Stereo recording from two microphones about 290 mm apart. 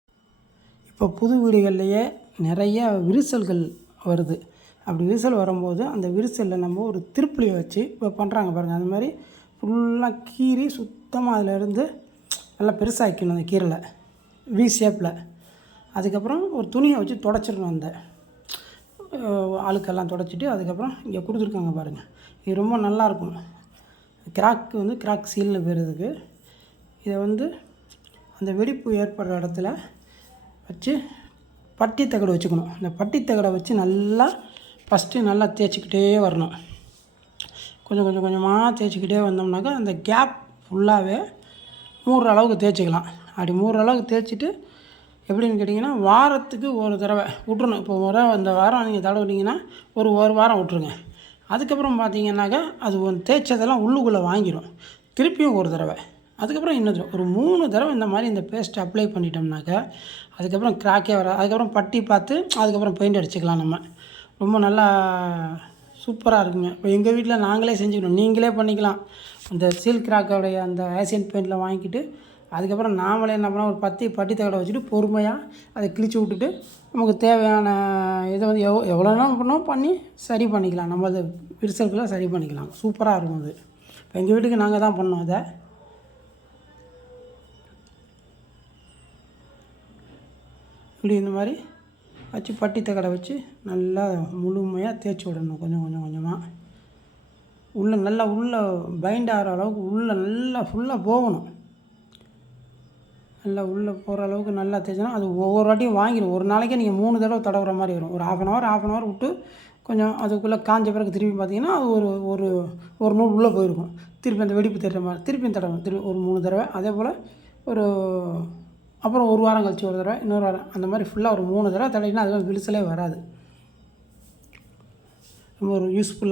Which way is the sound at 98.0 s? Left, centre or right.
Centre.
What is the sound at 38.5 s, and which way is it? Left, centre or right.
Speech, centre.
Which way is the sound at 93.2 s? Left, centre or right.
Centre.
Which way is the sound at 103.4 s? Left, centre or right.
Centre.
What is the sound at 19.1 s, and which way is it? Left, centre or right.
A woman's voice, centre.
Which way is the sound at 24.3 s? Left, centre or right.
Centre.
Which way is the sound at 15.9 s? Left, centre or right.
Centre.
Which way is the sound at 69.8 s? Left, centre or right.
Centre.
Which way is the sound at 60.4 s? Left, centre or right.
Centre.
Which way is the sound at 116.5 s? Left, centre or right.
Centre.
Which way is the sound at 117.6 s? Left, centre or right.
Centre.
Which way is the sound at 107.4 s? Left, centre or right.
Centre.